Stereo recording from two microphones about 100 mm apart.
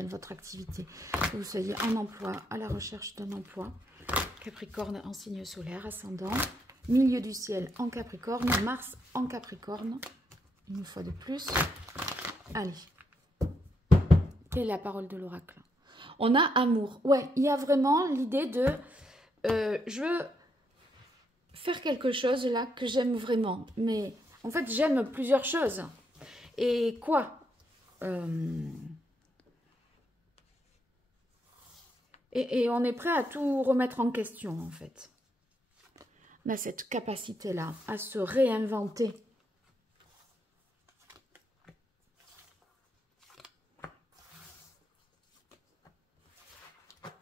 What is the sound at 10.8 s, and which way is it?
Speech, 45° right (ahead or behind).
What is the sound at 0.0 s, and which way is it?
Speech, 30° right (ahead or behind).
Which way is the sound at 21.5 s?
55° right (ahead or behind).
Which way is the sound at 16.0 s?
65° right (ahead or behind).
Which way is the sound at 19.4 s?
Centre (ahead or behind).